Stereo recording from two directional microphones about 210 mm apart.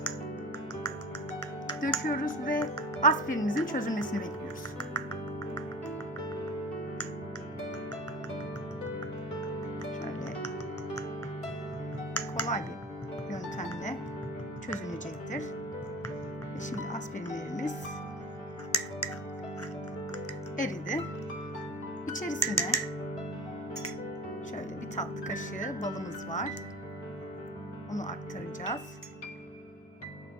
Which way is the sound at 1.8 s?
40° left (ahead or behind).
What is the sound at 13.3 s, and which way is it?
Music, 35° left (ahead or behind).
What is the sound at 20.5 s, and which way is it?
Speech, 35° left (ahead or behind).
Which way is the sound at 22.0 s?
40° left (ahead or behind).